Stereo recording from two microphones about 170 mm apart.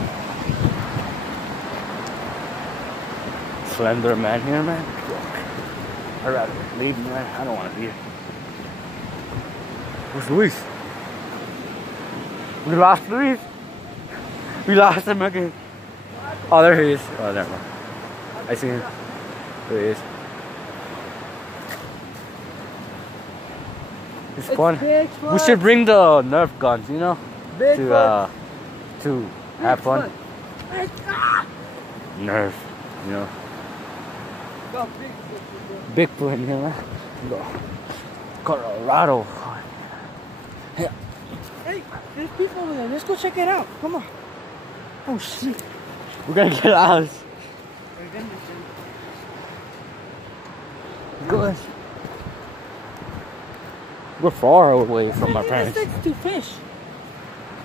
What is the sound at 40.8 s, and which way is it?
Speech, 30° right (ahead or behind).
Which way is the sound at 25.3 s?
5° right (ahead or behind).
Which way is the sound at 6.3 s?
20° right (ahead or behind).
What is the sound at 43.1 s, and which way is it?
Speech, 35° right (ahead or behind).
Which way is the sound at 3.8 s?
5° right (ahead or behind).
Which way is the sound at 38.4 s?
20° right (ahead or behind).